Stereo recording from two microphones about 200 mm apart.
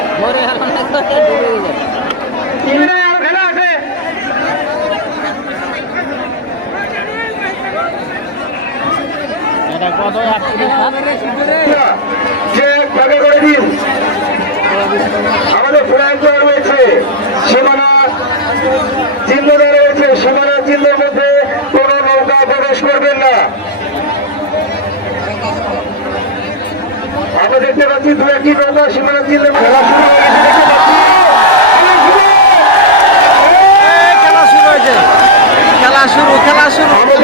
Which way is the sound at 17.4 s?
55° left (ahead or behind).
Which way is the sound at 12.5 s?
55° left (ahead or behind).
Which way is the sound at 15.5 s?
55° left (ahead or behind).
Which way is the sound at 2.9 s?
55° left (ahead or behind).